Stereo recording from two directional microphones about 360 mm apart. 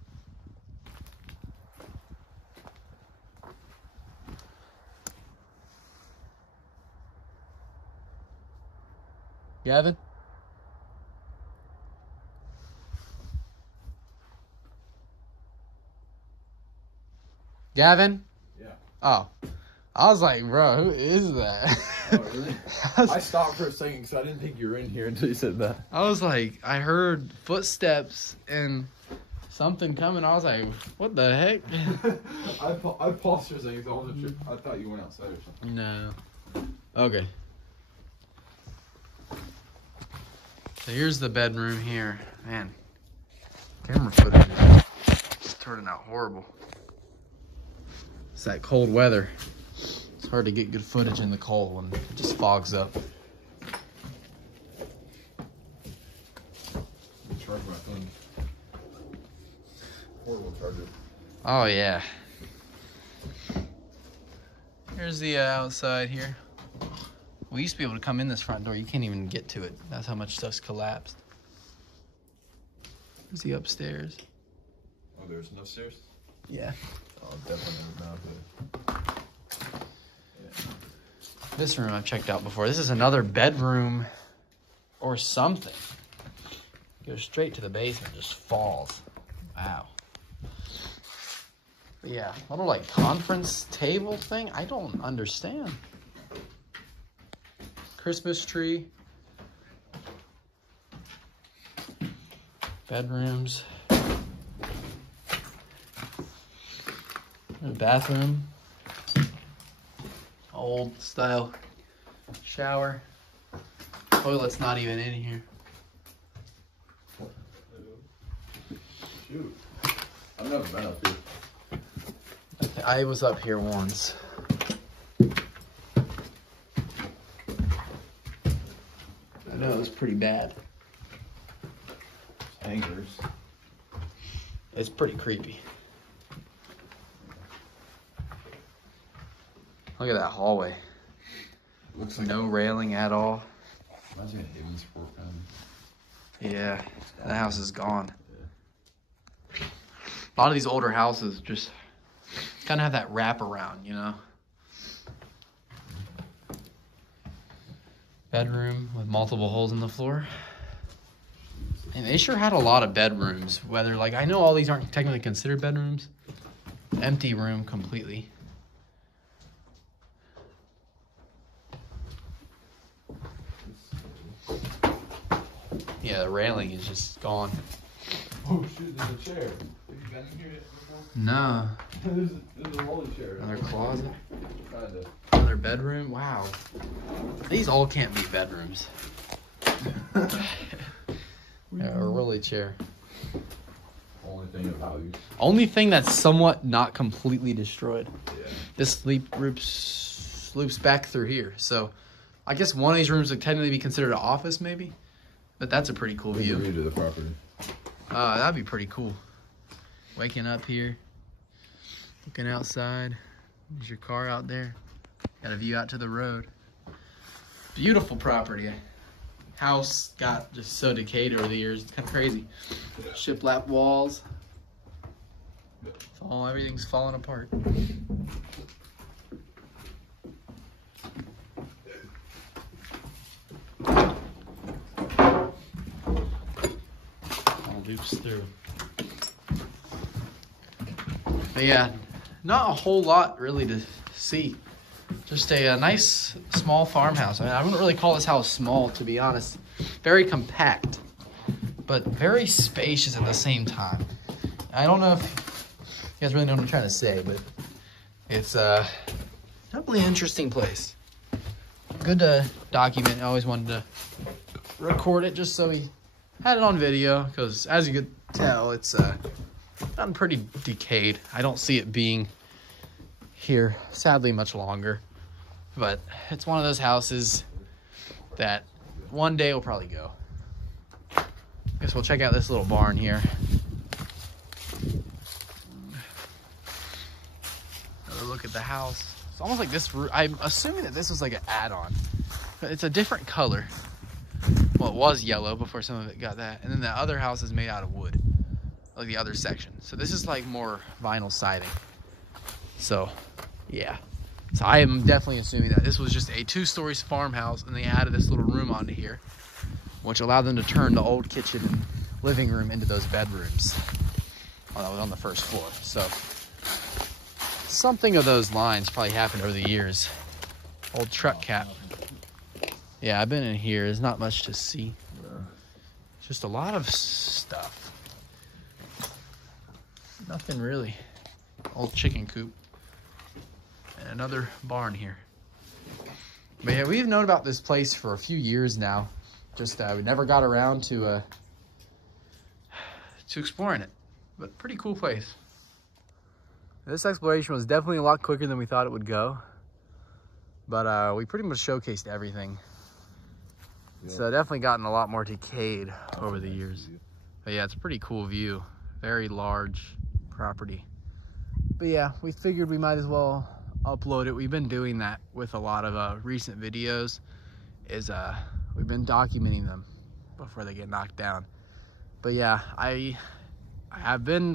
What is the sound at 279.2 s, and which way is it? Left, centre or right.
Speech, centre.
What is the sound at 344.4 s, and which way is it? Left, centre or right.
Speech, centre.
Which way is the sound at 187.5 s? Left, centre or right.
Centre.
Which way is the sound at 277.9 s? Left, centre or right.
Centre.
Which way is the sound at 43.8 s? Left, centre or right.
Centre.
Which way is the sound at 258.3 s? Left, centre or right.
Centre.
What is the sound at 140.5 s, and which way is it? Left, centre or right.
Speech, centre.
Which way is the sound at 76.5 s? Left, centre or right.
Centre.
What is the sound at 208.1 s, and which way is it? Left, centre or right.
Speech, centre.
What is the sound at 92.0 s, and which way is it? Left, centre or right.
Speech, centre.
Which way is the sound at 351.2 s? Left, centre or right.
Centre.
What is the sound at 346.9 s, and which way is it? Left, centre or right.
Speech, centre.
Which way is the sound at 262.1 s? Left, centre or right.
Centre.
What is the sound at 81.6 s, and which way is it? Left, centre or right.
Speech, centre.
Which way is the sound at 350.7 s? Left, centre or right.
Centre.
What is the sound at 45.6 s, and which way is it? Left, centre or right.
Speech, centre.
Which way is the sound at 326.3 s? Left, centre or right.
Centre.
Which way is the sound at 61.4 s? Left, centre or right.
Centre.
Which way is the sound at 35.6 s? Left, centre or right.
Centre.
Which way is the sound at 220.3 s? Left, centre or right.
Centre.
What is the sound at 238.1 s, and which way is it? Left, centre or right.
Speech, centre.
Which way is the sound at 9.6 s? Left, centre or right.
Centre.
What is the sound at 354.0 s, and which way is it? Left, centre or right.
Speech, centre.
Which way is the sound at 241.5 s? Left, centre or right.
Centre.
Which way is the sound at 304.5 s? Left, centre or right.
Centre.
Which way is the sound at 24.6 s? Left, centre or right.
Centre.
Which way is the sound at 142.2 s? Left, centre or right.
Centre.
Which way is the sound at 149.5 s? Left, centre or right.
Centre.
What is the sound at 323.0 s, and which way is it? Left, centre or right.
Speech, centre.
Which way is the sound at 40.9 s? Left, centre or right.
Centre.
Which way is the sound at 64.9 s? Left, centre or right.
Centre.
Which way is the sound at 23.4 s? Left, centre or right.
Centre.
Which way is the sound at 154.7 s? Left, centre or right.
Centre.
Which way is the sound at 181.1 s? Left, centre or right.
Centre.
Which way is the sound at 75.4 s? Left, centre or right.
Right.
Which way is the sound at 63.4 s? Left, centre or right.
Centre.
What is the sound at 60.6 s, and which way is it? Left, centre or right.
Pigeon, centre.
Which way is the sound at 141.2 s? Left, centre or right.
Left.